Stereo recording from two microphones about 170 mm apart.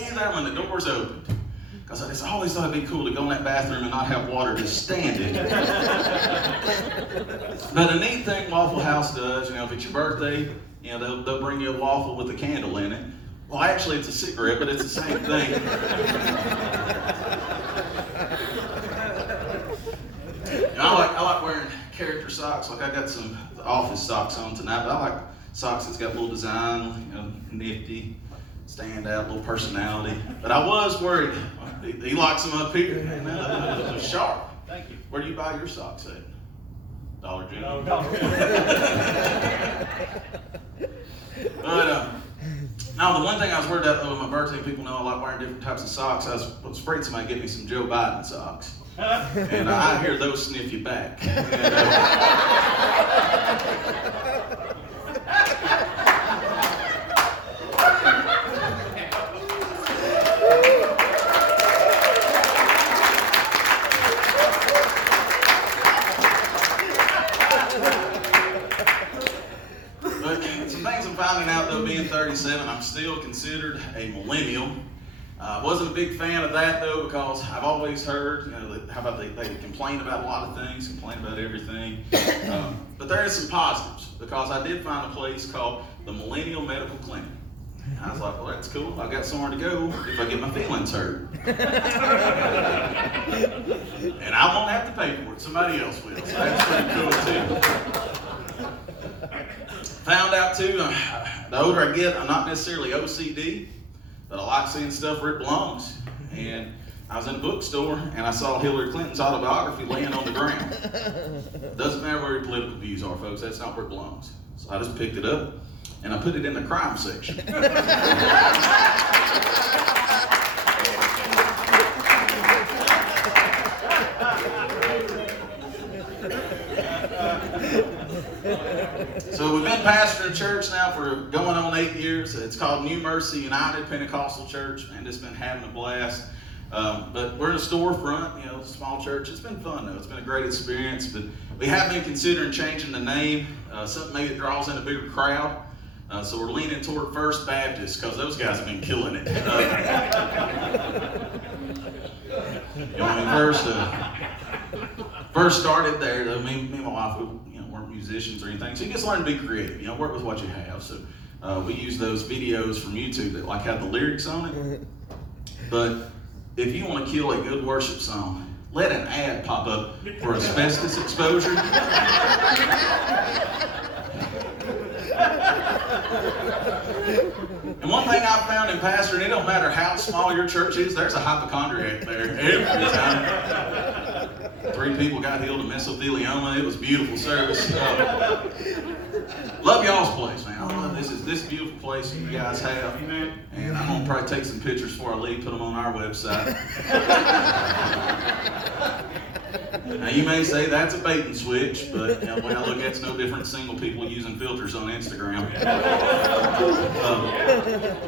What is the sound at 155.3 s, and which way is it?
A man's voice, 5° right (ahead or behind).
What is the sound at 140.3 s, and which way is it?
A man's voice, 5° right (ahead or behind).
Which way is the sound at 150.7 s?
50° left (ahead or behind).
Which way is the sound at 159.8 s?
5° right (ahead or behind).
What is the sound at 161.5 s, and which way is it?
A man's voice, 5° right (ahead or behind).